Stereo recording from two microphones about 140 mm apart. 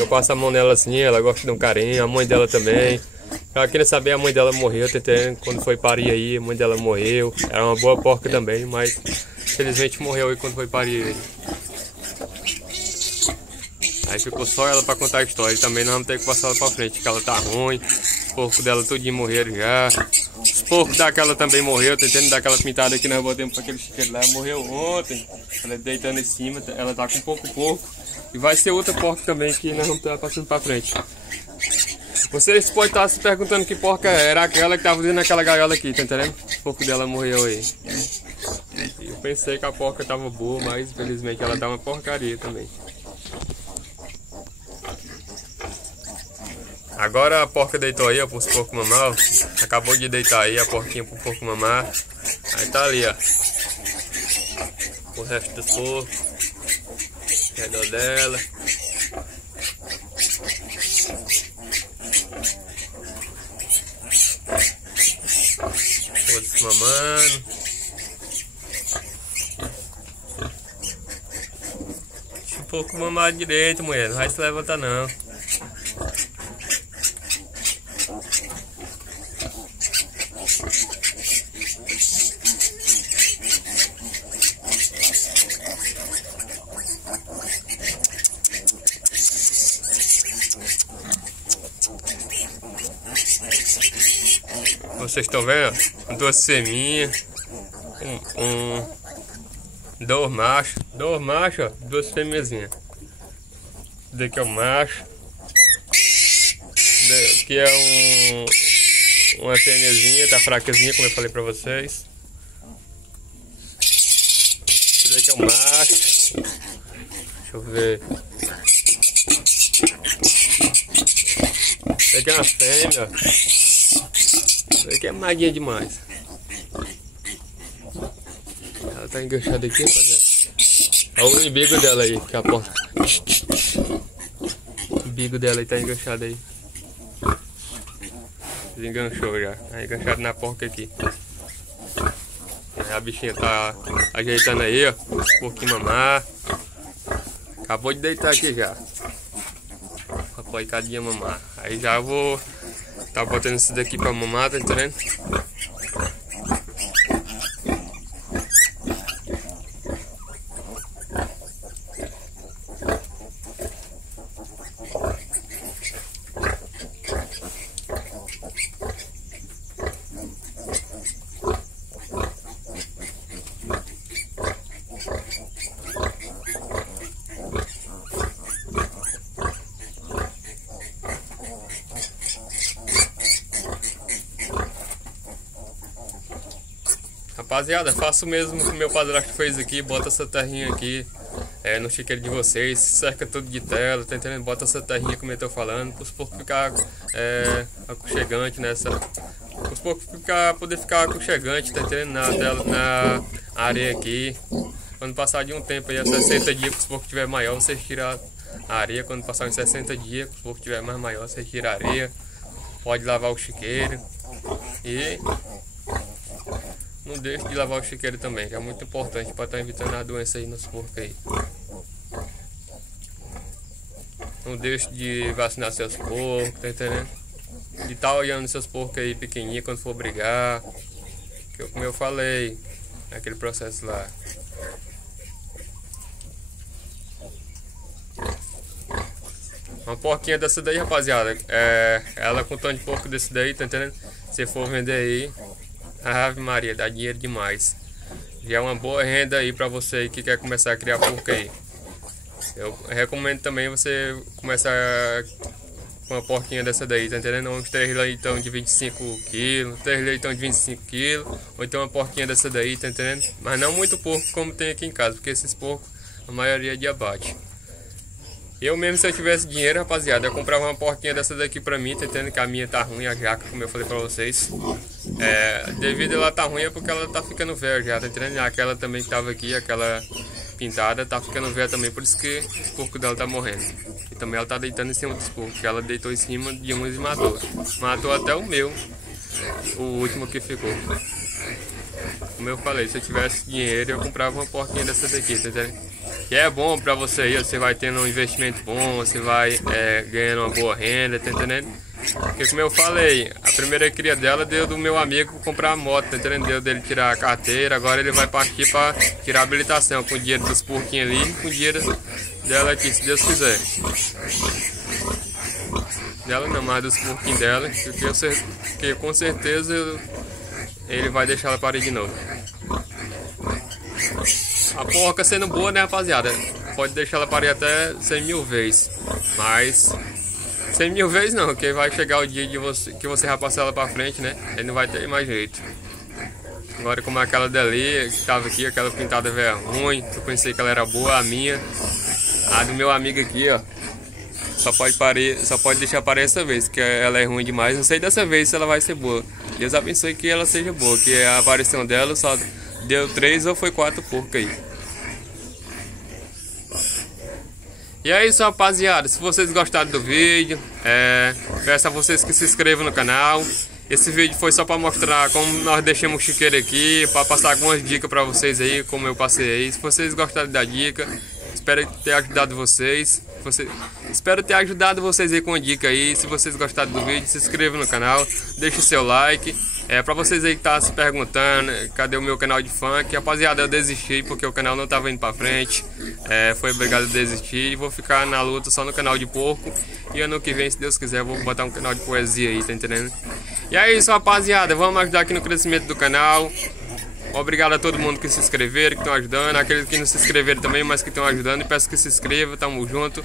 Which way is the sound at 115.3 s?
15° right (ahead or behind).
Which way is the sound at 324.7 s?
Centre (ahead or behind).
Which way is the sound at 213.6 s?
Centre (ahead or behind).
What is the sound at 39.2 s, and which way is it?
Speech, 10° left (ahead or behind).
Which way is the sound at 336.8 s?
Centre (ahead or behind).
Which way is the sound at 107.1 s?
10° right (ahead or behind).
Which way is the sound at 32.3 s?
15° left (ahead or behind).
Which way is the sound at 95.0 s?
Centre (ahead or behind).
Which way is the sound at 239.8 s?
Centre (ahead or behind).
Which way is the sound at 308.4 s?
Centre (ahead or behind).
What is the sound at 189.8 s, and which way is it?
Speech, 5° right (ahead or behind).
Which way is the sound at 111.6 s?
5° left (ahead or behind).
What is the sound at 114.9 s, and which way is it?
Cricket, 5° right (ahead or behind).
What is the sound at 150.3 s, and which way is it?
Speech, 10° right (ahead or behind).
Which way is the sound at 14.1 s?
10° left (ahead or behind).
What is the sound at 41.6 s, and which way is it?
Speech, 10° left (ahead or behind).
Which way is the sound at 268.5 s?
Centre (ahead or behind).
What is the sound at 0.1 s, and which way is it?
Speech, 10° right (ahead or behind).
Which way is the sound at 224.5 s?
Centre (ahead or behind).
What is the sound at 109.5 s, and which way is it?
Speech, 15° right (ahead or behind).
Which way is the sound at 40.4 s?
25° left (ahead or behind).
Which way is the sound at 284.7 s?
Centre (ahead or behind).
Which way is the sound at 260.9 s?
Centre (ahead or behind).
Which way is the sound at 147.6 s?
10° right (ahead or behind).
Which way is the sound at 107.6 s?
10° right (ahead or behind).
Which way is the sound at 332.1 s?
Centre (ahead or behind).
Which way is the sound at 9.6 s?
5° left (ahead or behind).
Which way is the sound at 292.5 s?
5° right (ahead or behind).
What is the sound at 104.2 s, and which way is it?
Speech, 10° right (ahead or behind).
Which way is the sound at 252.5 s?
Centre (ahead or behind).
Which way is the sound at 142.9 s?
5° left (ahead or behind).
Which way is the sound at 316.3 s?
Centre (ahead or behind).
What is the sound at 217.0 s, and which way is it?
Speech, centre (ahead or behind).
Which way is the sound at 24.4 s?
Centre (ahead or behind).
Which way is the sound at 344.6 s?
5° right (ahead or behind).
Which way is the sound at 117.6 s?
35° left (ahead or behind).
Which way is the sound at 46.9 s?
15° left (ahead or behind).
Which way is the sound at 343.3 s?
25° right (ahead or behind).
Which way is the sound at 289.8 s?
Centre (ahead or behind).